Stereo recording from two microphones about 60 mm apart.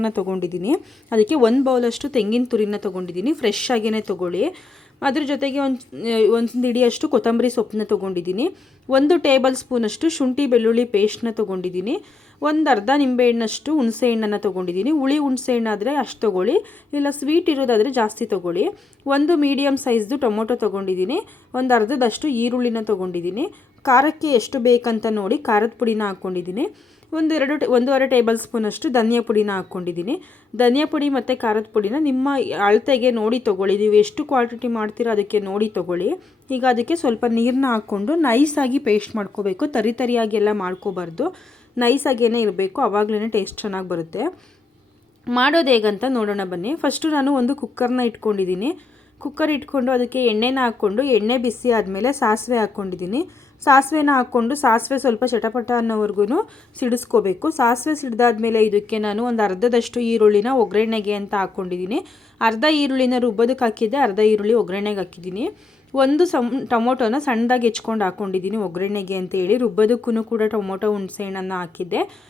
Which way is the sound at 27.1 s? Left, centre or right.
Centre.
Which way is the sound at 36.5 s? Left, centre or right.
Centre.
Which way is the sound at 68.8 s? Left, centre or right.
Left.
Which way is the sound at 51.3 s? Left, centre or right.
Left.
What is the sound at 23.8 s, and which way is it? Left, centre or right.
A woman's voice, left.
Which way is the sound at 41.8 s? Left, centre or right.
Left.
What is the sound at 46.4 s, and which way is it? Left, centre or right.
A woman's voice, left.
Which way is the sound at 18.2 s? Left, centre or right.
Left.